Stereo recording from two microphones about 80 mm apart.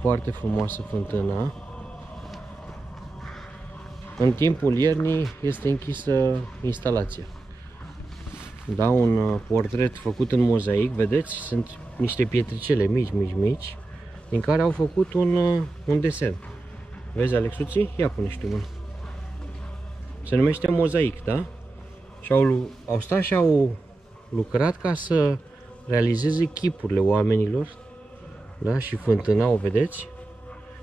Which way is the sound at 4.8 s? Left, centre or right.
Left.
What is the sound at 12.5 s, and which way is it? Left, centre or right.
Speech, right.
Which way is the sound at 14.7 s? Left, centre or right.
Centre.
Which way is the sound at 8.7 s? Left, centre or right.
Left.